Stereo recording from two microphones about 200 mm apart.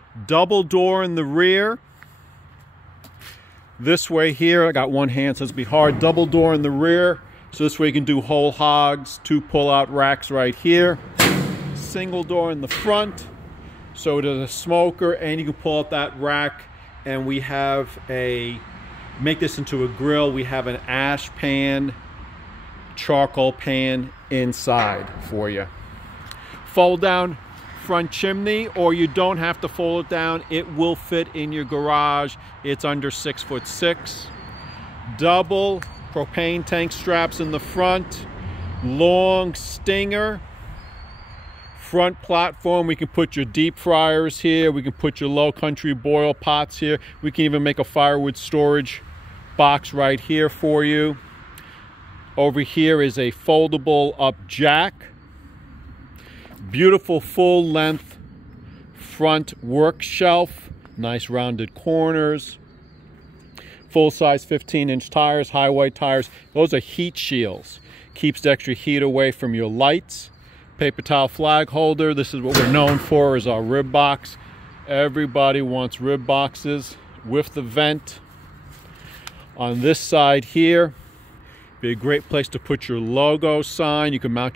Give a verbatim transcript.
Double door in the rear. This way here, I got one hand, so it's be hard. Double door in the rear. So this way you can do whole hogs, two pull-out racks right here. Single door in the front. So there's a smoker, and you can pull out that rack. And we have a, make this into a grill. We have an ash pan, charcoal pan inside for you. Fold down front chimney, or you don't have to fold it down. It will fit in your garage. It's under six foot six. Double propane tank straps in the front. Long stinger. Front platform. We can put your deep fryers here. We can put your low country boil pots here. We can even make a firewood storage box right here for you. Over here is a foldable up jack. Beautiful full length front work shelf. Nice rounded corners. Full size fifteen inch tires, high white tires. Those are heat shields. Keeps the extra heat away from your lights. Paper towel flag holder. This is what we're known for, is our rib box. Everybody wants rib boxes with the vent. On this side here, be a great place to put your logo sign. You can mount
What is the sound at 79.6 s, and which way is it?
Speech, 5° right (ahead or behind).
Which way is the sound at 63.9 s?
10° right (ahead or behind).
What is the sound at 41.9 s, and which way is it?
Speech, 5° left (ahead or behind).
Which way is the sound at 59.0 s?
Centre (ahead or behind).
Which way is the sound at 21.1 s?
5° left (ahead or behind).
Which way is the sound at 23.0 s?
5° left (ahead or behind).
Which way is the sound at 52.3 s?
Centre (ahead or behind).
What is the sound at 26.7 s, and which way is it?
Speech, centre (ahead or behind).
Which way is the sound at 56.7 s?
10° right (ahead or behind).